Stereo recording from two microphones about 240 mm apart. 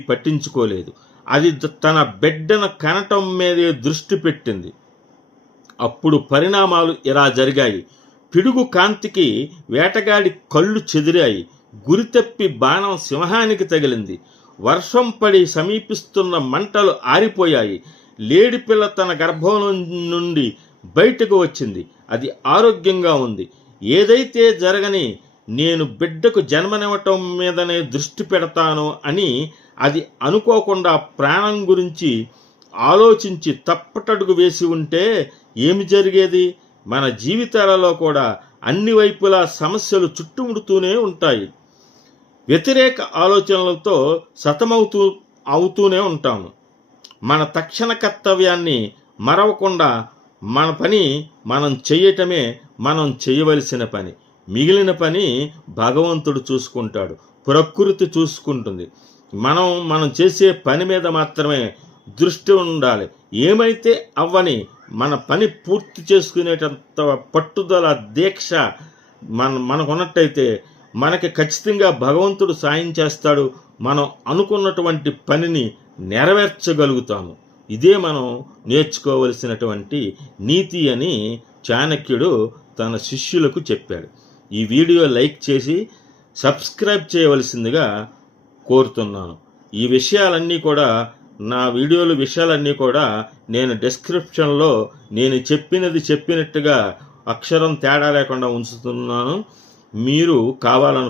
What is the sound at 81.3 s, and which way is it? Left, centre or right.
Speech, centre.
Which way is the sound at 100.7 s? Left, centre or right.
Centre.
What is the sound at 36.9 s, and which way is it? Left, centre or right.
Speech, centre.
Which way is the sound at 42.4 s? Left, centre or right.
Centre.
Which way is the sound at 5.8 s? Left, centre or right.
Centre.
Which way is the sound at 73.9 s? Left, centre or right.
Centre.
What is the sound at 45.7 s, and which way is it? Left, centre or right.
Speech, centre.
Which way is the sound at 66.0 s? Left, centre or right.
Centre.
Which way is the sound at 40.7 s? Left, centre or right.
Centre.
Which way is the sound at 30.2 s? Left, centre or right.
Centre.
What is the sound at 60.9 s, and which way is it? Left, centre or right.
Speech, centre.